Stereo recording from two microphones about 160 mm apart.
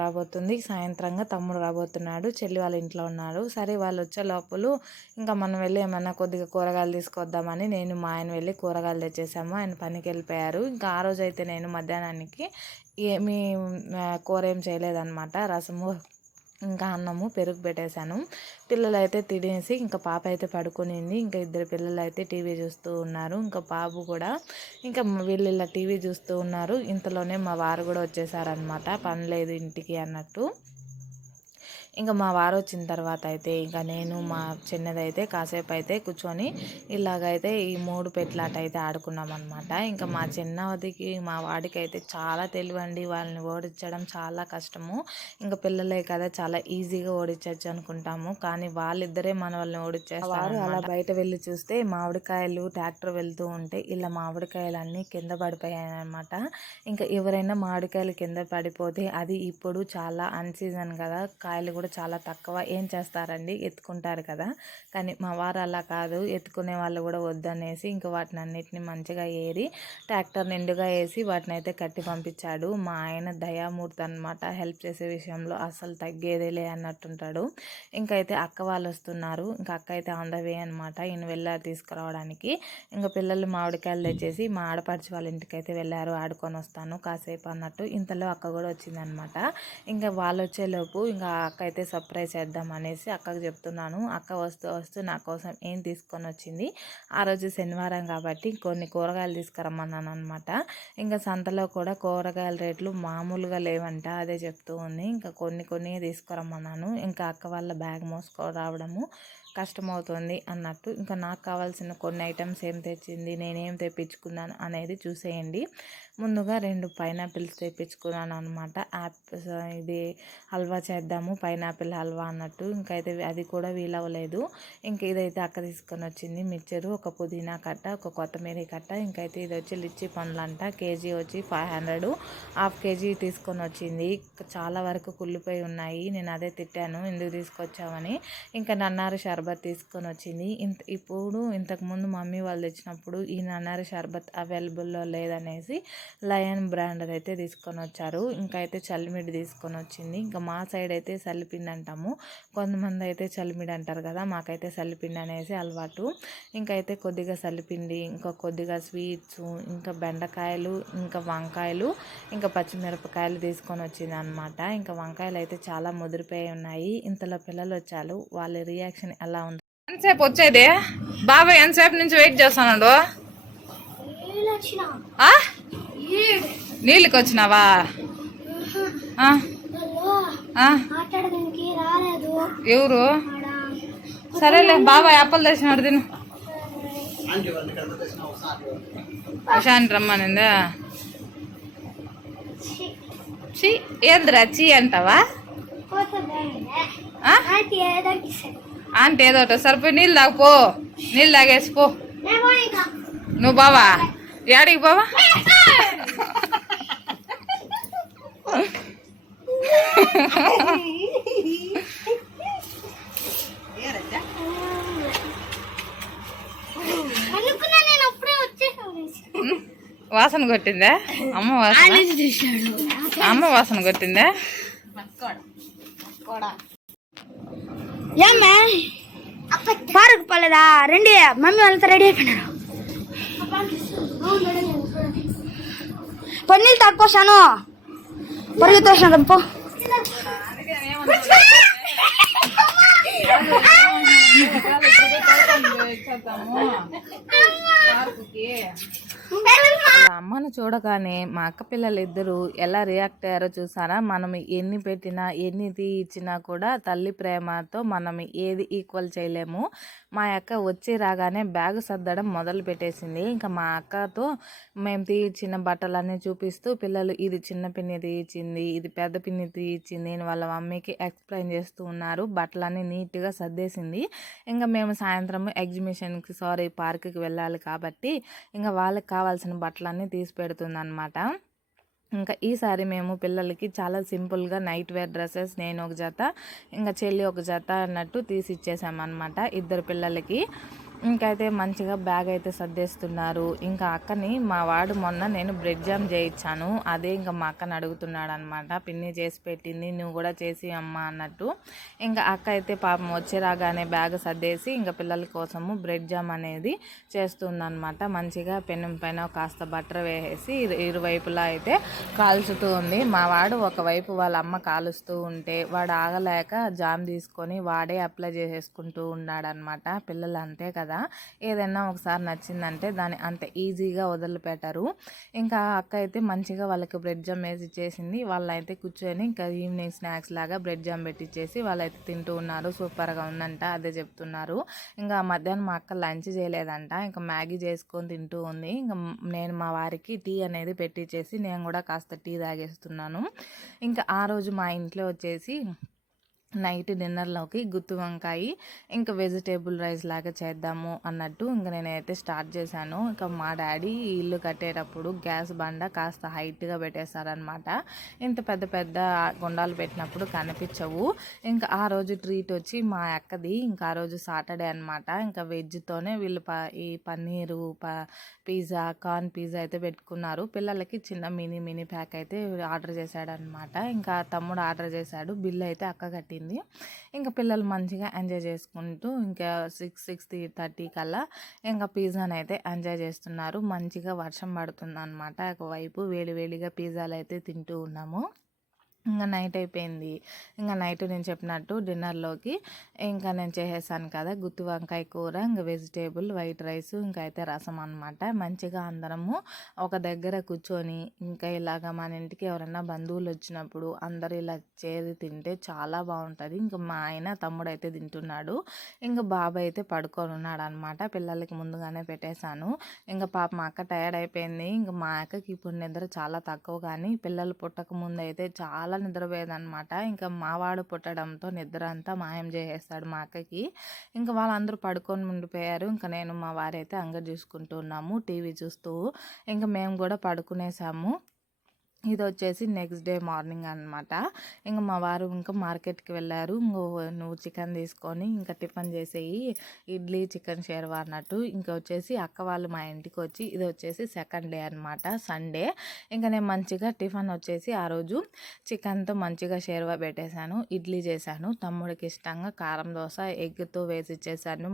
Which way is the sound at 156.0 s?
5° right (ahead or behind).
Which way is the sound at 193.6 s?
10° right (ahead or behind).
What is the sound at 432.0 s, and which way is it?
A woman's voice, 15° right (ahead or behind).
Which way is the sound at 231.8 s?
5° left (ahead or behind).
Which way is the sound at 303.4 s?
15° right (ahead or behind).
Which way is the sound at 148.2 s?
Centre (ahead or behind).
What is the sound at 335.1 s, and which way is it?
A woman's voice, 15° right (ahead or behind).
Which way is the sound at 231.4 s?
20° left (ahead or behind).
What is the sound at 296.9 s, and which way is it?
Speech, 10° right (ahead or behind).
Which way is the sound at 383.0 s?
10° right (ahead or behind).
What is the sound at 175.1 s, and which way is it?
A woman's voice, 5° right (ahead or behind).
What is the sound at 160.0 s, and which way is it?
Speech, 15° right (ahead or behind).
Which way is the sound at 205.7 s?
5° left (ahead or behind).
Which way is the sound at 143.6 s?
15° right (ahead or behind).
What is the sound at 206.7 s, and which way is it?
Laughter, 5° left (ahead or behind).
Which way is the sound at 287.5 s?
10° right (ahead or behind).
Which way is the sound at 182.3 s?
5° left (ahead or behind).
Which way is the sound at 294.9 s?
Centre (ahead or behind).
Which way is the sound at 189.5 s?
5° right (ahead or behind).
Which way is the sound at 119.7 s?
15° right (ahead or behind).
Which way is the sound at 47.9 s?
15° right (ahead or behind).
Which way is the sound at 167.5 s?
20° right (ahead or behind).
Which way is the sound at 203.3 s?
Centre (ahead or behind).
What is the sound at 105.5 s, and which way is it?
A woman's voice, 5° right (ahead or behind).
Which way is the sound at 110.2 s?
15° right (ahead or behind).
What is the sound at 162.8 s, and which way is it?
Speech, 20° right (ahead or behind).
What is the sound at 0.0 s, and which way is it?
A woman's voice, 20° right (ahead or behind).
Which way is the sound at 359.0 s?
15° right (ahead or behind).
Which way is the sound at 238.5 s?
25° left (ahead or behind).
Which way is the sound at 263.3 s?
10° right (ahead or behind).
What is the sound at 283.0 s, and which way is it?
Speech, 5° right (ahead or behind).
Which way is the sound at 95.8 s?
20° right (ahead or behind).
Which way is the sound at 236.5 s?
20° left (ahead or behind).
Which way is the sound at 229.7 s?
5° left (ahead or behind).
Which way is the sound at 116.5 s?
15° right (ahead or behind).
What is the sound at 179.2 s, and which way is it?
A woman's voice, 5° right (ahead or behind).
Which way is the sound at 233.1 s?
15° left (ahead or behind).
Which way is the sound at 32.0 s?
15° right (ahead or behind).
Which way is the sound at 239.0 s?
5° left (ahead or behind).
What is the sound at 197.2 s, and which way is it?
A child's voice, 10° right (ahead or behind).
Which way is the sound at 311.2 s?
10° right (ahead or behind).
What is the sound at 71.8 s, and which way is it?
Speech, 20° right (ahead or behind).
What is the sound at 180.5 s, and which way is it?
A woman's voice, 5° right (ahead or behind).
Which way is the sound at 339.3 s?
15° right (ahead or behind).